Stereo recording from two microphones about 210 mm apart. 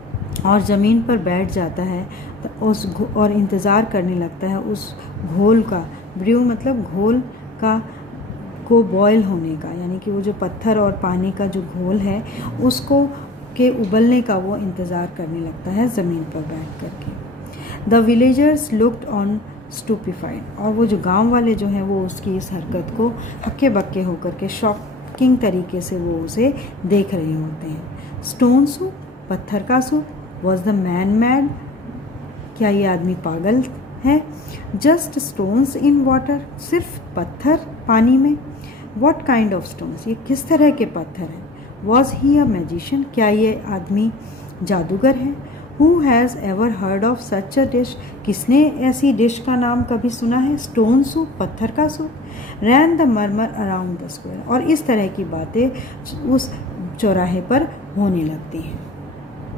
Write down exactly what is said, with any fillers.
और ज़मीन पर बैठ जाता है तो उस और इंतज़ार करने लगता है उस घोल का। ब्रू मतलब घोल का को बॉयल होने का, यानी कि वो जो पत्थर और पानी का जो घोल है उसको के उबलने का वो इंतज़ार करने लगता है ज़मीन पर बैठ करके। The villagers looked on stupefied, और वो जो गांव वाले जो हैं वो उसकी इस हरकत को हक्के बक्के होकर के शॉकिंग तरीके से वो उसे देख रहे होते हैं। स्टोन सूप, पत्थर का soup, was the man mad, क्या ये आदमी पागल है? जस्ट स्टोन्स इन वाटर, सिर्फ पत्थर पानी में। वॉट काइंड ऑफ स्टोन्स, ये किस तरह के पत्थर हैं? वॉज ही अ मैजिशियन, क्या ये आदमी जादूगर है? Who has ever heard of such a dish, किसने ऐसी डिश का नाम कभी सुना है? स्टोन सूप, पत्थर का soup. Rain the murmur around the square, और इस तरह की बातें उस चौराहे पर होने लगती हैं।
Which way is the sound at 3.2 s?
45° left (ahead or behind).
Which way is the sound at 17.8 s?
45° left (ahead or behind).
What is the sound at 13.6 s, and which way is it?
A woman's voice, 45° left (ahead or behind).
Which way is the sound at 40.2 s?
40° left (ahead or behind).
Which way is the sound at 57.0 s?
40° left (ahead or behind).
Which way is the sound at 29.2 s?
45° left (ahead or behind).